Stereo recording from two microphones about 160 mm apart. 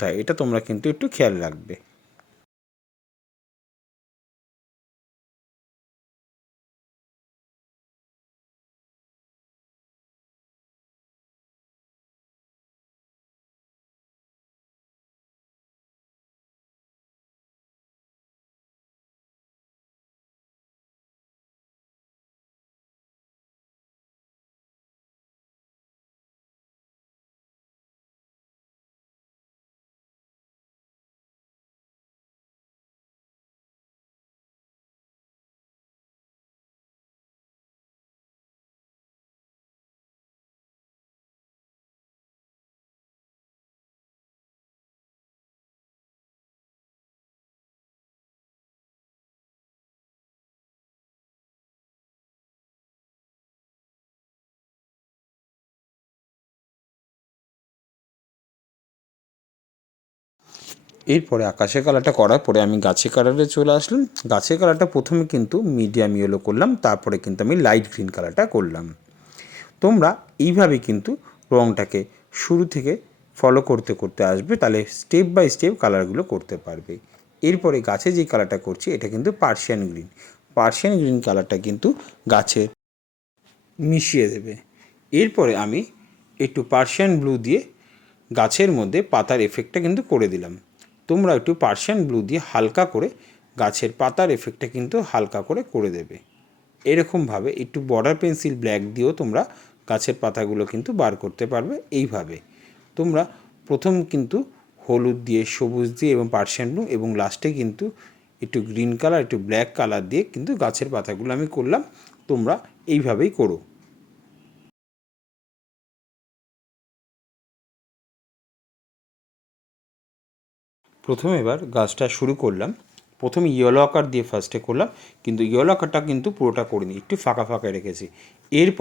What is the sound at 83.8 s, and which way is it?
Speech, 15° left (ahead or behind).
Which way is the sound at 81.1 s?
55° left (ahead or behind).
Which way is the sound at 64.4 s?
20° left (ahead or behind).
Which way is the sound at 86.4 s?
5° left (ahead or behind).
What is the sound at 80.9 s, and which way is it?
Speech, 35° left (ahead or behind).